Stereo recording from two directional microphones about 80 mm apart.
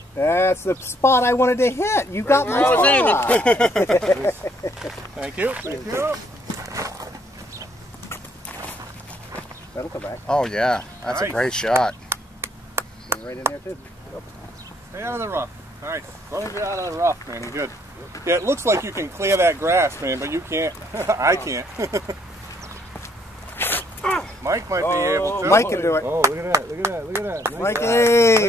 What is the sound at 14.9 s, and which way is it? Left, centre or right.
Speech, right.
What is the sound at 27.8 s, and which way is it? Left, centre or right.
Speech, left.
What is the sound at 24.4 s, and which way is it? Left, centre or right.
Speech, right.